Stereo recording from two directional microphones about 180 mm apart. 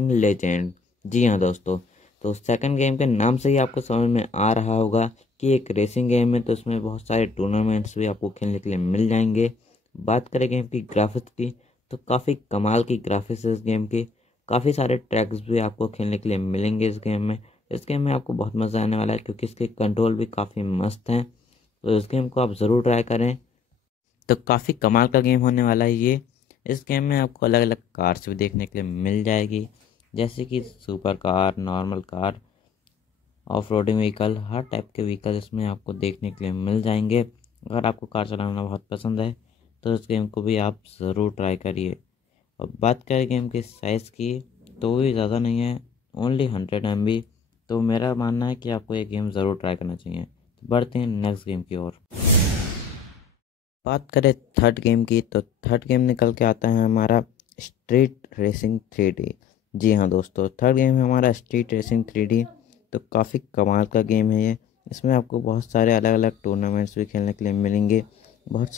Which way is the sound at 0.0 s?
45° left (ahead or behind).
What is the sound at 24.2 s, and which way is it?
Speech, 55° left (ahead or behind).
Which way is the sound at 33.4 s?
30° left (ahead or behind).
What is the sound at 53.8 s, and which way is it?
Speech, 65° left (ahead or behind).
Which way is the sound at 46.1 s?
30° left (ahead or behind).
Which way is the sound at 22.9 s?
40° left (ahead or behind).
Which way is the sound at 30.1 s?
30° left (ahead or behind).